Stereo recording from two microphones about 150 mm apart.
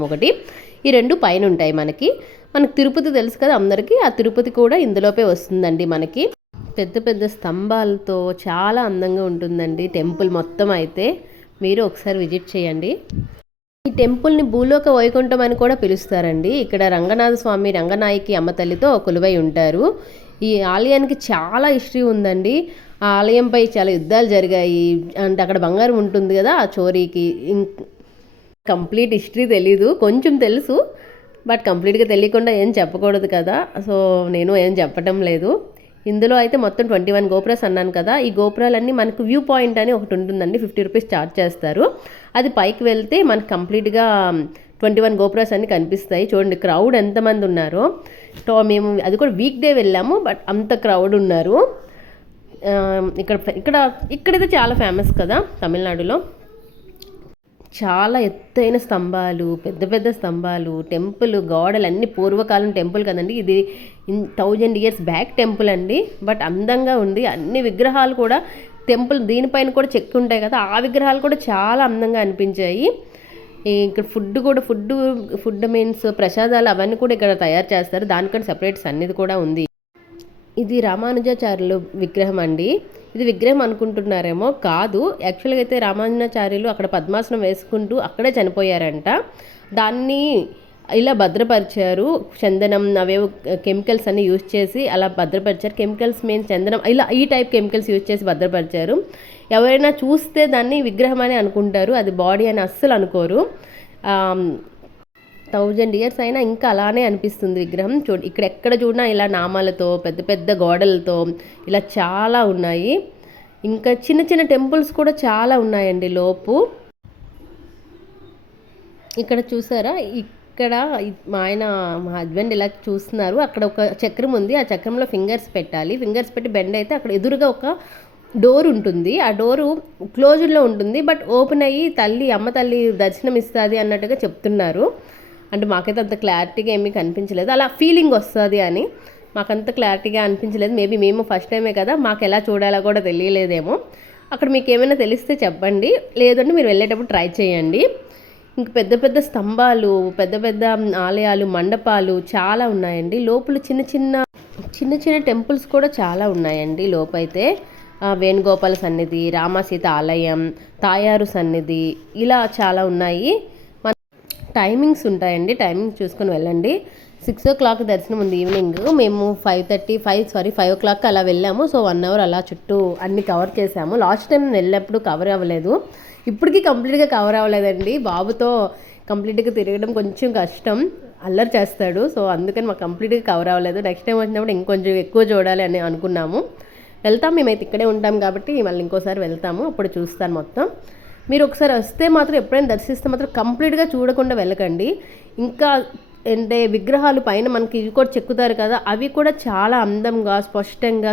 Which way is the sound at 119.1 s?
30° left (ahead or behind).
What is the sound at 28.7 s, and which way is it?
A woman's voice, 25° left (ahead or behind).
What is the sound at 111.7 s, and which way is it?
A woman's voice, 15° left (ahead or behind).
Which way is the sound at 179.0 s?
15° left (ahead or behind).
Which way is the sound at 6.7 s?
20° left (ahead or behind).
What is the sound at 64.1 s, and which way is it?
Speech, centre (ahead or behind).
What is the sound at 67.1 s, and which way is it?
Speech, 15° left (ahead or behind).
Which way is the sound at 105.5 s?
25° left (ahead or behind).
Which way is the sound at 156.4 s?
25° left (ahead or behind).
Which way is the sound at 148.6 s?
15° left (ahead or behind).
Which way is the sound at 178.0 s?
5° right (ahead or behind).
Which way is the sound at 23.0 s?
25° left (ahead or behind).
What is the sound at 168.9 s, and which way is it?
A woman's voice, 10° left (ahead or behind).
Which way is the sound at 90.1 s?
15° left (ahead or behind).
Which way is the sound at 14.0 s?
25° left (ahead or behind).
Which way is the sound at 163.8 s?
25° left (ahead or behind).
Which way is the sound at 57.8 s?
25° left (ahead or behind).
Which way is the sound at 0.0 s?
20° left (ahead or behind).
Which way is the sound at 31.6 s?
25° left (ahead or behind).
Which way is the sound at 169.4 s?
20° left (ahead or behind).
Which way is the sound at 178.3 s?
15° left (ahead or behind).